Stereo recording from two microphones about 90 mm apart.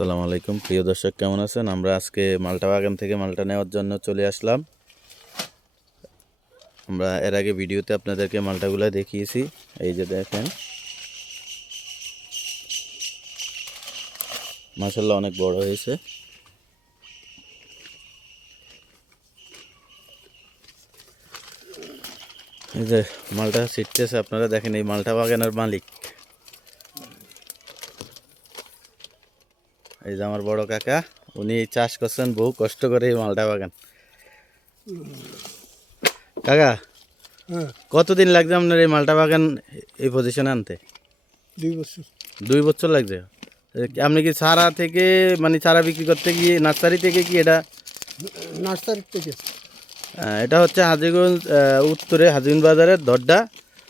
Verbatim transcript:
আসসালামু আলাইকুম প্রিয় দর্শক, কেমন আছেন? আমরা আজকে মালটা বাগান থেকে মালটা নেওয়ার জন্য চলে আসলাম। আমরা এর আগে ভিডিওতে আপনাদেরকে মালটাগুলো দেখিয়েছি। এই যে দেখেন, মাশাআল্লাহ অনেক বড় হয়েছে। এই যে মালটা ছিটতেছে, আপনারা দেখেন। এই মালটা বাগানের মালিক এই যে আমার বড় কাকা, উনি চাষ করছেন বহু কষ্ট করে এই মালটা বাগান। কাকা, কতদিন লাগছে আপনার এই মালটা বাগান এই পজিশনে আনতে? দুই বছর দুই বছর লাগছে। আপনি কি চারা থেকে মানে চারা বিক্রি করতে গিয়ে নার্সারি থেকে কি এটা? নার্সারি থেকে। এটা হচ্ছে হাজীগঞ্জ উত্তরে হাজীগঞ্জ বাজারের দরডা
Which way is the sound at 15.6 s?
60° right (ahead or behind).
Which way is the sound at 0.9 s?
50° right (ahead or behind).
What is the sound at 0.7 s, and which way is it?
Speech, 35° right (ahead or behind).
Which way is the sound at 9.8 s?
35° right (ahead or behind).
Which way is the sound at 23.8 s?
5° right (ahead or behind).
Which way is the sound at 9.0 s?
20° right (ahead or behind).